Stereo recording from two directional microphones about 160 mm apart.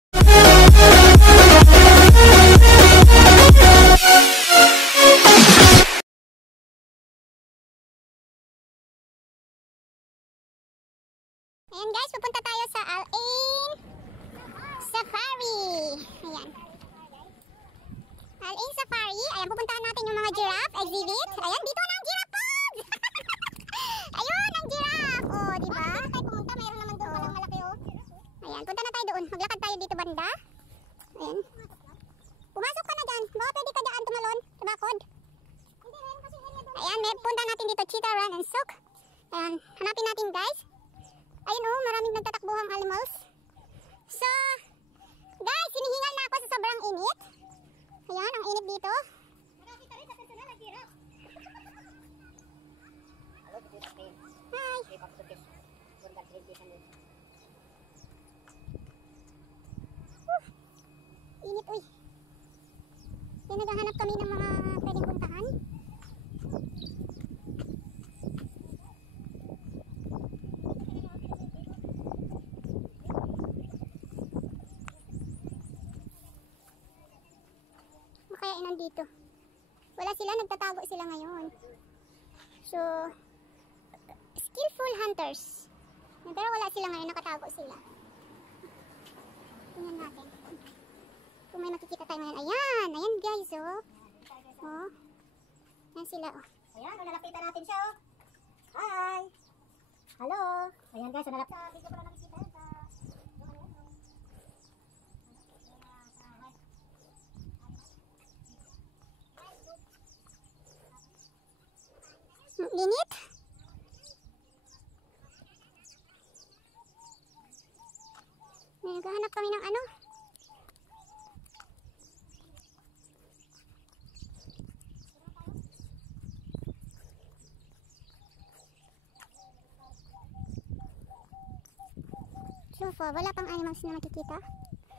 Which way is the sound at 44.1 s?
35° right (ahead or behind).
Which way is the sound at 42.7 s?
15° right (ahead or behind).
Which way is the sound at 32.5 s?
15° right (ahead or behind).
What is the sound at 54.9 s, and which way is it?
Speech, 45° right (ahead or behind).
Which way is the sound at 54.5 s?
25° right (ahead or behind).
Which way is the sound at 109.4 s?
10° left (ahead or behind).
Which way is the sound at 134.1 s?
5° right (ahead or behind).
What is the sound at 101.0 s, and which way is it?
A child's voice, 35° left (ahead or behind).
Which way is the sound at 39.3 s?
5° right (ahead or behind).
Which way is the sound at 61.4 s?
20° right (ahead or behind).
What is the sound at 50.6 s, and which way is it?
Children playing, 5° left (ahead or behind).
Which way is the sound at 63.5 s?
25° right (ahead or behind).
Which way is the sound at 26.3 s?
40° left (ahead or behind).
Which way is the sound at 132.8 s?
25° left (ahead or behind).